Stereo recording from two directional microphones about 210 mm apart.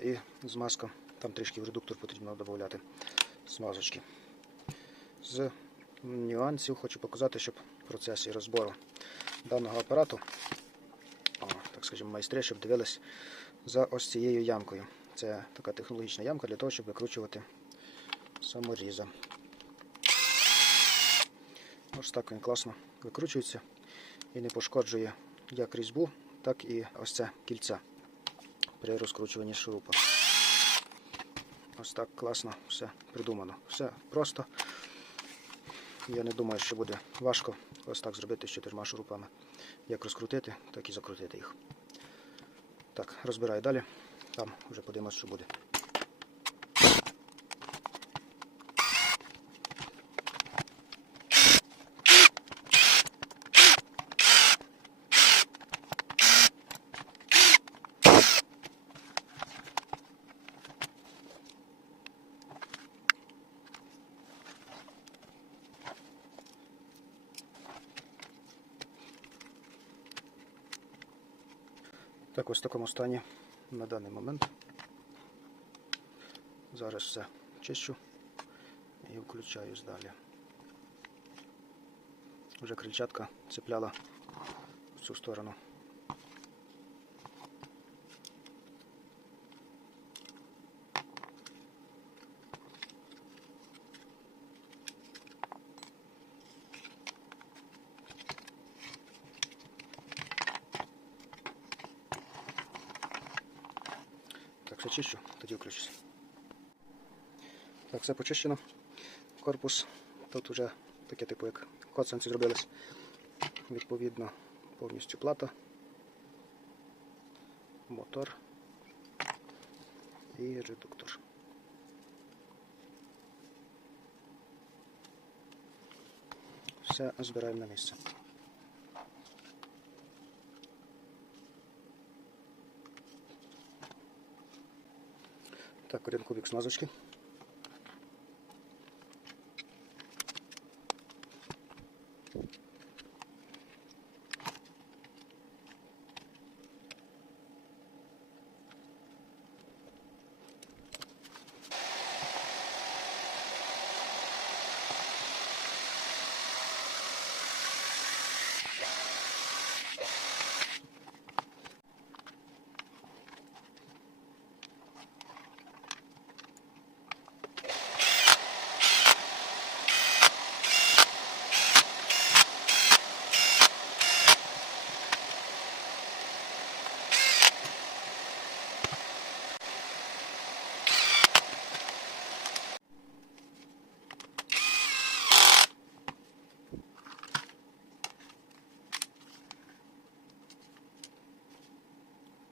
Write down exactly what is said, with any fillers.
І змазка, там трішки в редуктор потрібно додати смазочки. З нюансів хочу показати, щоб в процесі розбору даного апарату, о, так скажімо, майстри, щоб дивились за ось цією ямкою. Це така технологічна ямка для того, щоб викручувати саморіза. Ось так він класно викручується і не пошкоджує як різьбу, так і ось це кільце при розкручуванні шурупа. Ось так класно все придумано. Все просто. Я не думаю, що буде важко ось так зробити з чотирма шурупами. Як розкрутити, так і закрутити їх. Так, розбираю далі. Там вже подивимось, що буде. Так, ось в такому стані на даний момент. Зараз все чищу і включаюсь далі. Вже крильчатка цепляла в цю сторону. Все чищу, тоді включуся. Так, все почищено. Корпус тут вже таке типу як коцанці зробились. Відповідно, повністю плата, мотор і редуктор. Все збираємо на місце. Так, один кубик смазочки.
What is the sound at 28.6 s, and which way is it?
Speech, 25° right (ahead or behind).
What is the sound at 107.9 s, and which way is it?
Speech, 5° right (ahead or behind).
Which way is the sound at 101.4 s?
Centre (ahead or behind).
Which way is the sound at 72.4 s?
10° right (ahead or behind).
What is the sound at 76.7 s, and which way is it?
Speech, 5° right (ahead or behind).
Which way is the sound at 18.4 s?
25° right (ahead or behind).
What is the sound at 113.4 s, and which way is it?
Bee, 5° right (ahead or behind).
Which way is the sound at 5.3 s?
Centre (ahead or behind).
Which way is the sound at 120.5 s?
5° right (ahead or behind).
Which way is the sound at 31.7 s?
Centre (ahead or behind).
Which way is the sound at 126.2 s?
10° right (ahead or behind).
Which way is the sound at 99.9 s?
5° right (ahead or behind).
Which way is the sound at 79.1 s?
5° right (ahead or behind).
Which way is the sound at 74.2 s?
25° right (ahead or behind).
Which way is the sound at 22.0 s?
5° right (ahead or behind).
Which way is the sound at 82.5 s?
5° right (ahead or behind).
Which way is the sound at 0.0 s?
Centre (ahead or behind).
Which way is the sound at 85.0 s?
5° right (ahead or behind).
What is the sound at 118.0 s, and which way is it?
Bee, 5° right (ahead or behind).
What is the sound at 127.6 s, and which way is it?
Bee, 15° right (ahead or behind).